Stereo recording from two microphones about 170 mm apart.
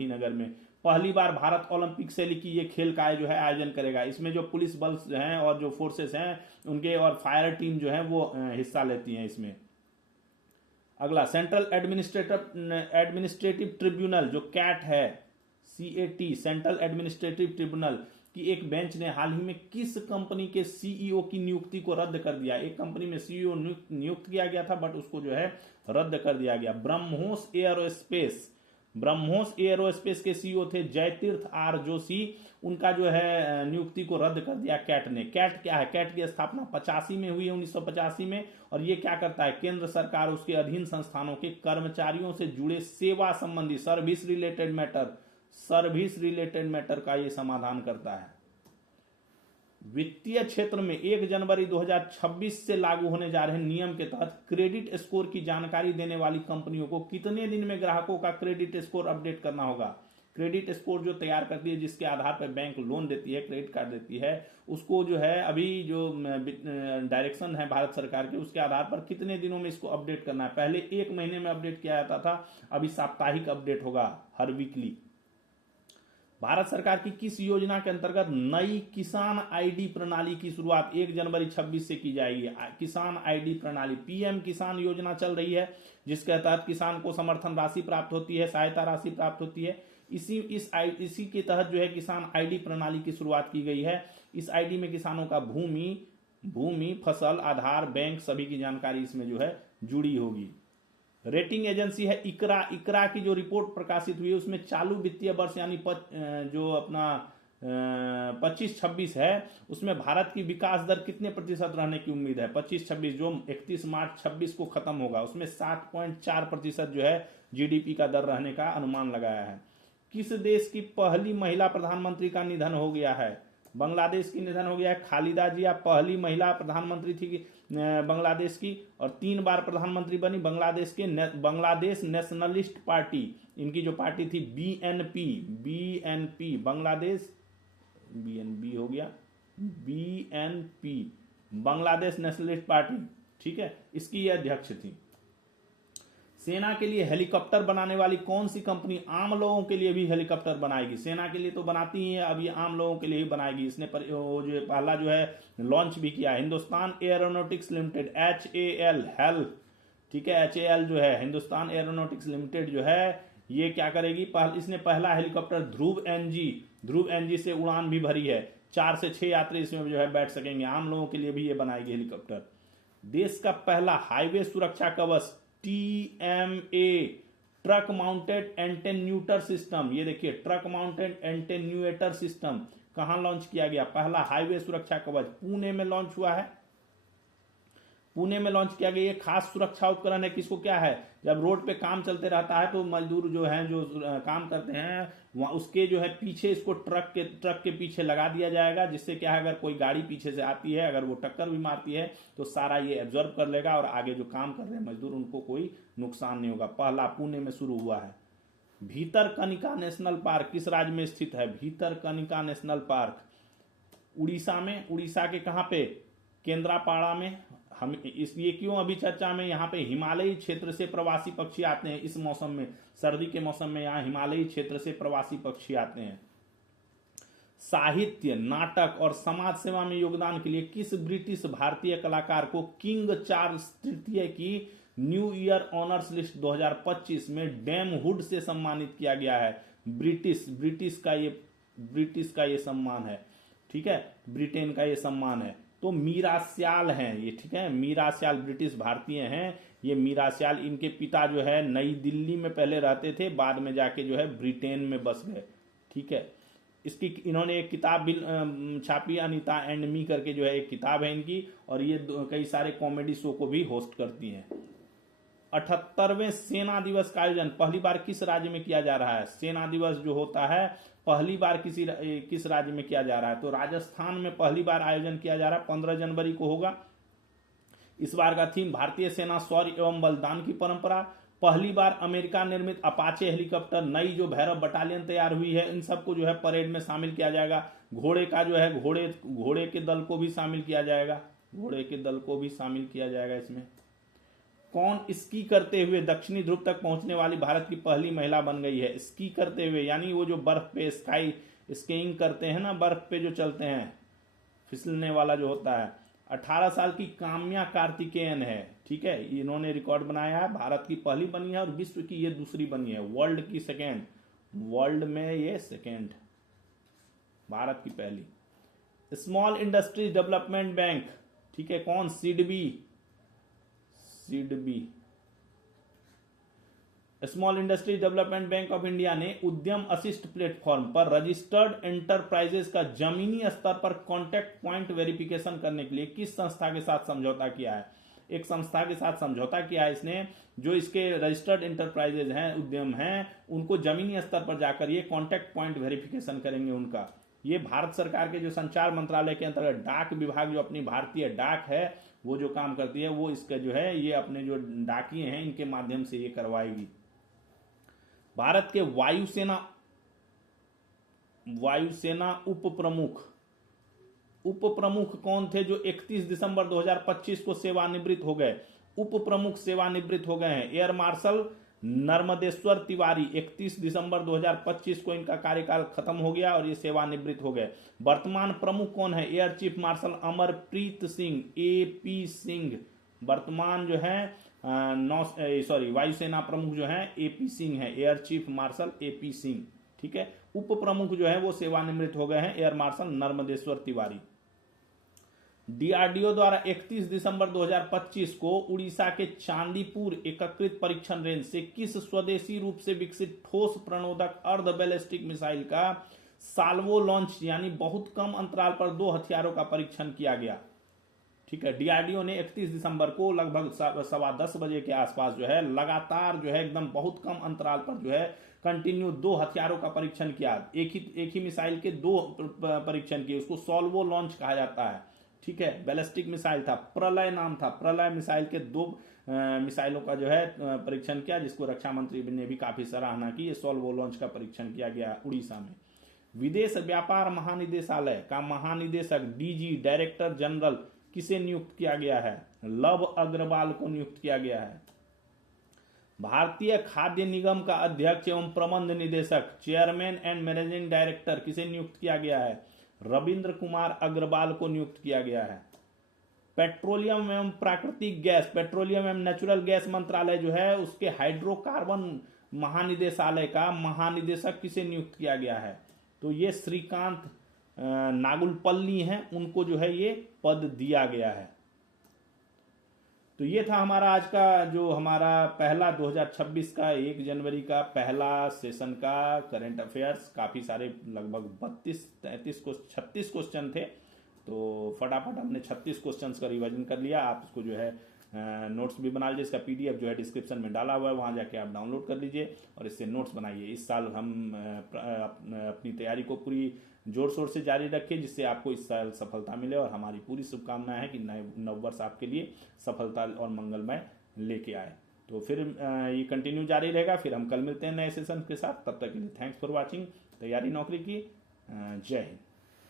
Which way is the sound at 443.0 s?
55° right (ahead or behind).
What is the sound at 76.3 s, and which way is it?
Speech, 50° right (ahead or behind).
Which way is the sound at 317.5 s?
50° right (ahead or behind).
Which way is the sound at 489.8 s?
50° right (ahead or behind).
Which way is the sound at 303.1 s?
50° right (ahead or behind).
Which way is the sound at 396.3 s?
50° right (ahead or behind).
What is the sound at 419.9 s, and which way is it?
Speech, 55° right (ahead or behind).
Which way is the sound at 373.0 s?
50° right (ahead or behind).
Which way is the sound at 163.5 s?
50° right (ahead or behind).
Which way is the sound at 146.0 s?
50° right (ahead or behind).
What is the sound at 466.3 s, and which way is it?
Speech, 50° right (ahead or behind).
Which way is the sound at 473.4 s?
55° right (ahead or behind).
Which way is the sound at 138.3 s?
50° right (ahead or behind).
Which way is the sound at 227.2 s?
50° right (ahead or behind).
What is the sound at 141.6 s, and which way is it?
Speech, 50° right (ahead or behind).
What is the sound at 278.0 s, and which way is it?
A man's voice, 50° right (ahead or behind).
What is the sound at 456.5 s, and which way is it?
Speech, 50° right (ahead or behind).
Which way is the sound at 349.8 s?
50° right (ahead or behind).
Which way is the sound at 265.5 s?
50° right (ahead or behind).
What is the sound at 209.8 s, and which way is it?
Speech, 55° right (ahead or behind).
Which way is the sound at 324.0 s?
50° right (ahead or behind).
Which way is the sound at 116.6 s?
50° right (ahead or behind).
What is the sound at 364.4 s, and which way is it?
Speech, 50° right (ahead or behind).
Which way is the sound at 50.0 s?
50° right (ahead or behind).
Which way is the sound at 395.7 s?
50° right (ahead or behind).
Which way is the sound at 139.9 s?
50° right (ahead or behind).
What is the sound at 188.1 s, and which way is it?
A man's voice, 50° right (ahead or behind).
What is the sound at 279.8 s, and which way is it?
Speech, 50° right (ahead or behind).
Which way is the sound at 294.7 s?
55° right (ahead or behind).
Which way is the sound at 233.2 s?
50° right (ahead or behind).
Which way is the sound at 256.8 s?
50° right (ahead or behind).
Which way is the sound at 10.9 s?
50° right (ahead or behind).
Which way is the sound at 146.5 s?
55° right (ahead or behind).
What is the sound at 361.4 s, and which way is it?
Speech, 50° right (ahead or behind).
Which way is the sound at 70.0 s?
55° right (ahead or behind).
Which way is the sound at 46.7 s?
50° right (ahead or behind).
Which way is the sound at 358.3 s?
50° right (ahead or behind).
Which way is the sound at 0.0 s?
50° right (ahead or behind).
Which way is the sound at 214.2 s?
50° right (ahead or behind).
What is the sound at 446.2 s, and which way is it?
Speech, 50° right (ahead or behind).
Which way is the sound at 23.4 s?
55° right (ahead or behind).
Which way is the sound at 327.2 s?
50° right (ahead or behind).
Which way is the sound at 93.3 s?
50° right (ahead or behind).